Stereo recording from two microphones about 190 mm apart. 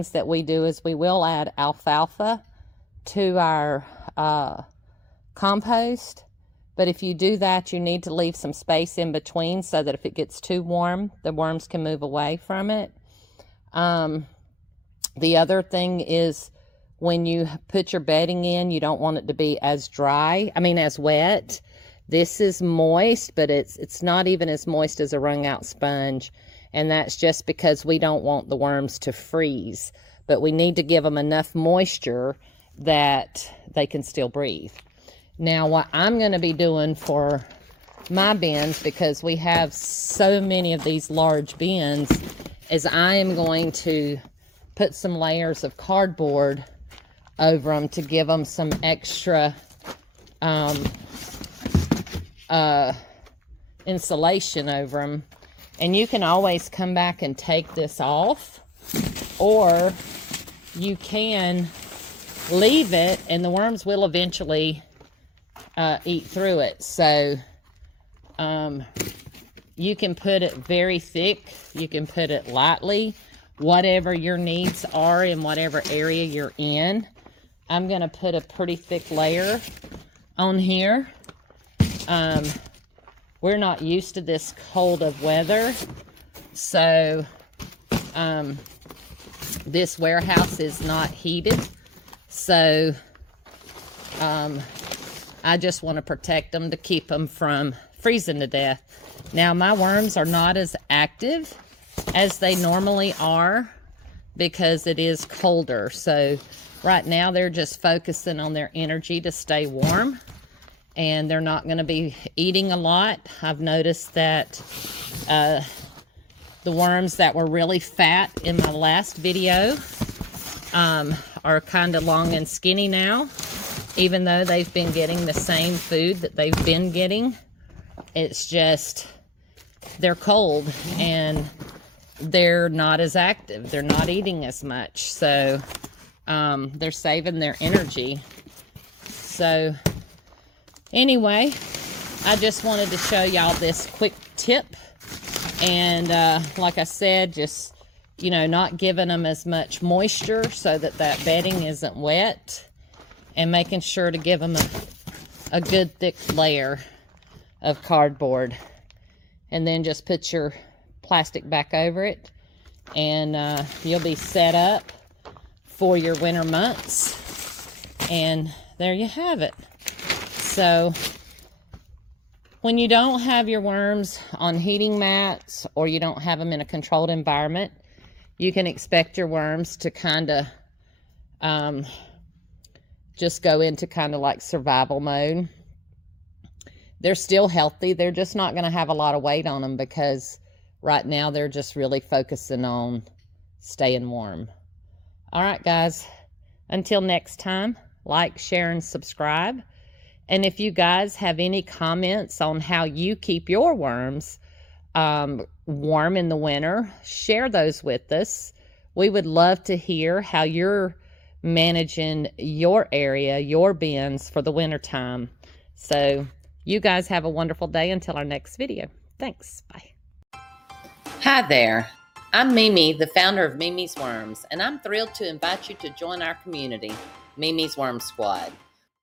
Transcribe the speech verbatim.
that we do is we will add alfalfa to our uh, compost, but if you do that, you need to leave some space in between so that if it gets too warm, the worms can move away from it. Um, the other thing is when you put your bedding in, you don't want it to be as dry, I mean as wet. This is moist, but it's it's not even as moist as a wrung out sponge. And that's just because we don't want the worms to freeze. But we need to give them enough moisture that they can still breathe. Now, what I'm going to be doing for my bins, because we have so many of these large bins, is I am going to put some layers of cardboard over them to give them some extra um, uh, insulation over them. And you can always come back and take this off, or you can leave it and the worms will eventually uh, eat through it. So um, you can put it very thick, you can put it lightly, whatever your needs are in whatever area you're in. I'm going to put a pretty thick layer on here. Um, We're not used to this cold of weather, so um, this warehouse is not heated, so um, I just want to protect them to keep them from freezing to death. Now, my worms are not as active as they normally are because it is colder, so right now they're just focusing on their energy to stay warm. And they're not going to be eating a lot. I've noticed that uh, the worms that were really fat in my last video um, are kind of long and skinny now. Even though they've been getting the same food that they've been getting. It's just, they're cold and they're not as active. They're not eating as much. So um, they're saving their energy. So anyway, I just wanted to show y'all this quick tip. And uh, like I said, just, you know, not giving them as much moisture so that that bedding isn't wet. And making sure to give them a, a good thick layer of cardboard. And then just put your plastic back over it. And uh, you'll be set up for your winter months. And there you have it. So, when you don't have your worms on heating mats or you don't have them in a controlled environment, you can expect your worms to kind of um, just go into kind of like survival mode. They're still healthy. They're just not going to have a lot of weight on them because right now they're just really focusing on staying warm. All right, guys. Until next time, like, share, and subscribe. And if you guys have any comments on how you keep your worms um, warm in the winter, share those with us. We would love to hear how you're managing your area, your bins for the winter time. So you guys have a wonderful day until our next video. Thanks. Bye. Hi there. I'm Mimi, the founder of Mimi's Worms, and I'm thrilled to invite you to join our community, Mimi's Worm Squad.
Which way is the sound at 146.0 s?
35° left (ahead or behind).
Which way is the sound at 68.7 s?
50° left (ahead or behind).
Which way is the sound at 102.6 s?
55° left (ahead or behind).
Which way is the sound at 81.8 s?
40° left (ahead or behind).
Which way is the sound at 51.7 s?
20° left (ahead or behind).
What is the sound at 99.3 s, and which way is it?
Speech, 40° left (ahead or behind).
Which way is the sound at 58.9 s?
50° left (ahead or behind).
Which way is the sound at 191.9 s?
20° left (ahead or behind).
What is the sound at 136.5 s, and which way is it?
Speech, 90° left.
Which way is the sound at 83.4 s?
40° left (ahead or behind).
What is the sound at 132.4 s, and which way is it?
Speech, 90° left.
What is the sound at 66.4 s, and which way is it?
Speech, 75° left (ahead or behind).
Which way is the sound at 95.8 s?
50° left (ahead or behind).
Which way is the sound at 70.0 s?
40° left (ahead or behind).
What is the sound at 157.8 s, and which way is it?
Speech, 15° left (ahead or behind).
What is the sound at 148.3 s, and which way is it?
Speech, 90° left.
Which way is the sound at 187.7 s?
20° left (ahead or behind).